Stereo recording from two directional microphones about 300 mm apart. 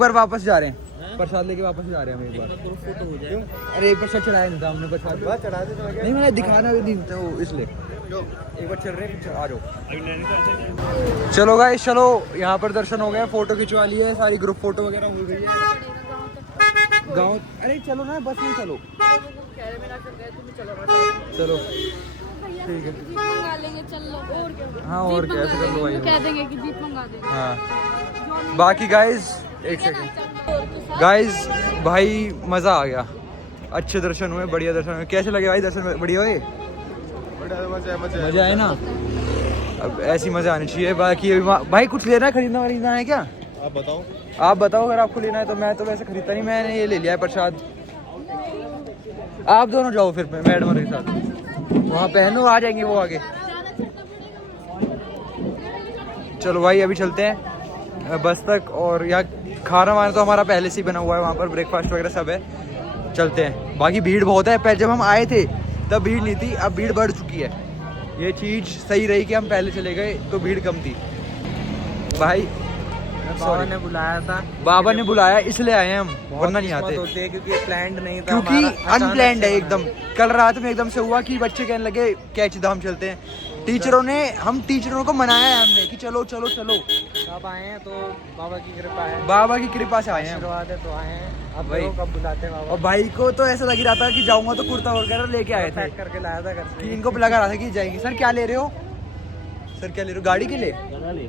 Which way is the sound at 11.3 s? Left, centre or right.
Centre.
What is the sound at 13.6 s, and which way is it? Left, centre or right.
Speech, centre.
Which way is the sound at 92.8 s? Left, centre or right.
Centre.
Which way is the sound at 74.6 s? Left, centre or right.
Centre.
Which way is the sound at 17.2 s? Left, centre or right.
Right.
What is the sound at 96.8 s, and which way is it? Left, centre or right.
Speech, centre.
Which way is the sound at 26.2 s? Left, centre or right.
Left.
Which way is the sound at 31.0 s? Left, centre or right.
Centre.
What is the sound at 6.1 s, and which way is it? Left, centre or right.
Speech, right.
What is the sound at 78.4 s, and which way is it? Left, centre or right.
A man's voice, centre.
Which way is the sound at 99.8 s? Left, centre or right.
Centre.